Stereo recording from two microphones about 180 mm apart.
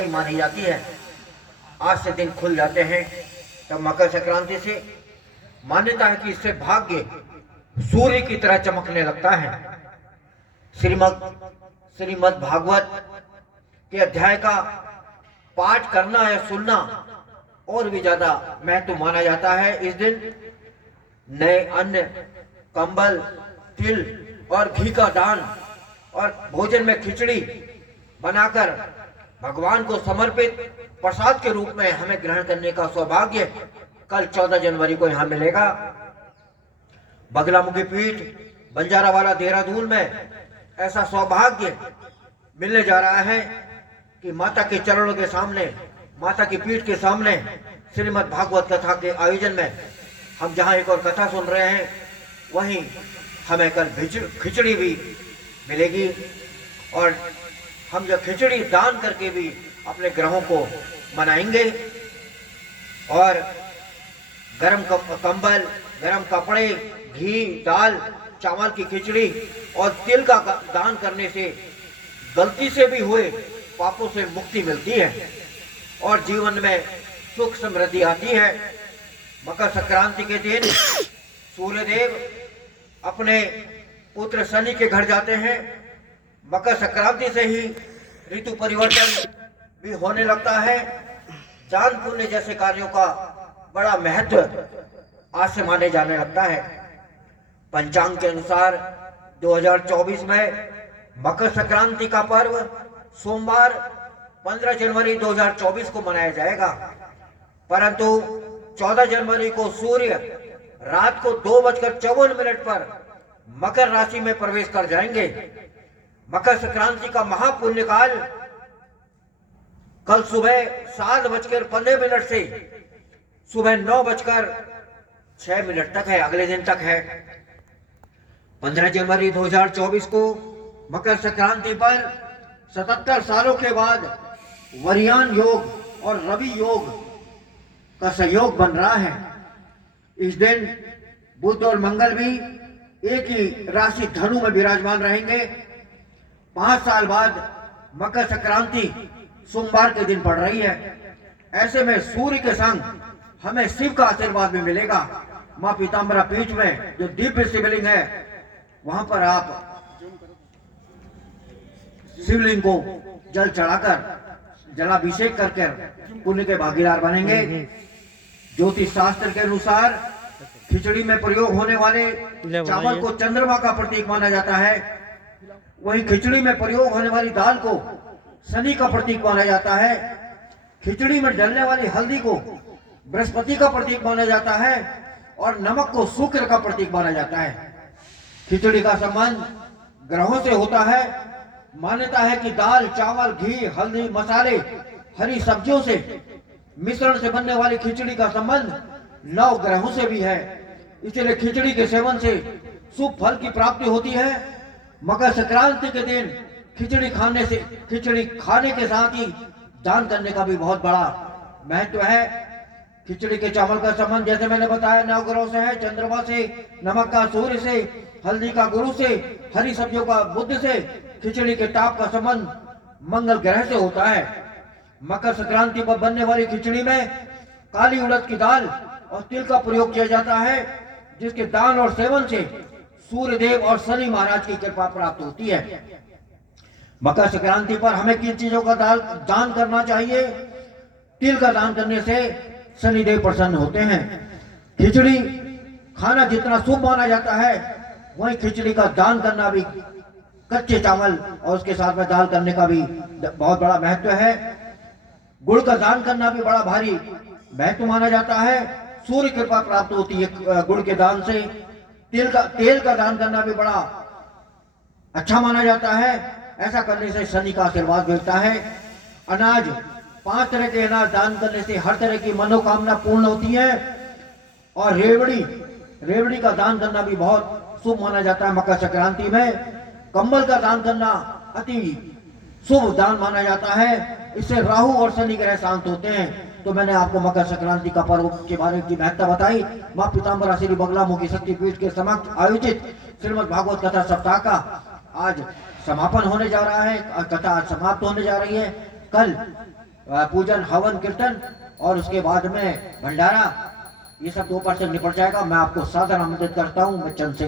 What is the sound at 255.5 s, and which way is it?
Speech, 20° left (ahead or behind).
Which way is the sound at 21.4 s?
30° left (ahead or behind).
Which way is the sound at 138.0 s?
25° left (ahead or behind).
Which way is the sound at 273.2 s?
25° left (ahead or behind).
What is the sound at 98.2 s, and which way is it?
A man's voice, 35° left (ahead or behind).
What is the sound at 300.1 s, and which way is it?
A man's voice, 25° left (ahead or behind).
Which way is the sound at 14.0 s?
35° left (ahead or behind).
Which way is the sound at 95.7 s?
35° left (ahead or behind).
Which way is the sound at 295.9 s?
25° left (ahead or behind).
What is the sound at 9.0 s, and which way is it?
A man's voice, 35° left (ahead or behind).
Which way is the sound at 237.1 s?
20° left (ahead or behind).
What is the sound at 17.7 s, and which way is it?
A man's voice, 30° left (ahead or behind).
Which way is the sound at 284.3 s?
25° left (ahead or behind).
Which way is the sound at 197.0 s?
25° left (ahead or behind).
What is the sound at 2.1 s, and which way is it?
A man's voice, 10° right (ahead or behind).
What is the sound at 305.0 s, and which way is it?
A man's voice, 20° left (ahead or behind).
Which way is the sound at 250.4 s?
25° left (ahead or behind).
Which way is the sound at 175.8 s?
30° left (ahead or behind).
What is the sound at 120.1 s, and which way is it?
A man's voice, 35° left (ahead or behind).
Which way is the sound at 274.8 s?
25° left (ahead or behind).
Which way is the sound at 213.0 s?
20° left (ahead or behind).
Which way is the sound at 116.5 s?
40° left (ahead or behind).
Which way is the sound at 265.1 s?
25° left (ahead or behind).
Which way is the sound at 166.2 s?
25° left (ahead or behind).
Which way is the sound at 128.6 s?
35° left (ahead or behind).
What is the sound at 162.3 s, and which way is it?
A man's voice, 30° left (ahead or behind).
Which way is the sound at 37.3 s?
35° left (ahead or behind).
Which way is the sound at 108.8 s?
35° left (ahead or behind).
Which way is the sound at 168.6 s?
25° left (ahead or behind).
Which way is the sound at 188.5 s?
25° left (ahead or behind).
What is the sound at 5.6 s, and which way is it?
A man's voice, 25° left (ahead or behind).